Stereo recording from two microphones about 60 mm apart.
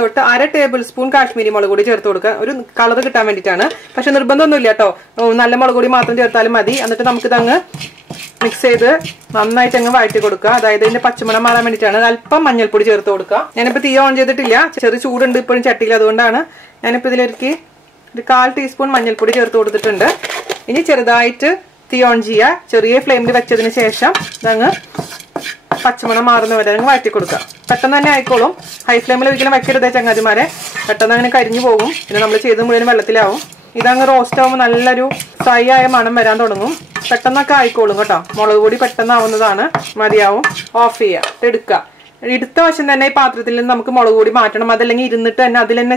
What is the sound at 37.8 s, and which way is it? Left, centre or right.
Speech, left.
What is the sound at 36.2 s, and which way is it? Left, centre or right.
Speech, left.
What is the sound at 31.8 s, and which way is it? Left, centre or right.
Speech, left.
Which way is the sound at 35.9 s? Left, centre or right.
Left.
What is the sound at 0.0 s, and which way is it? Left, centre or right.
Speech, left.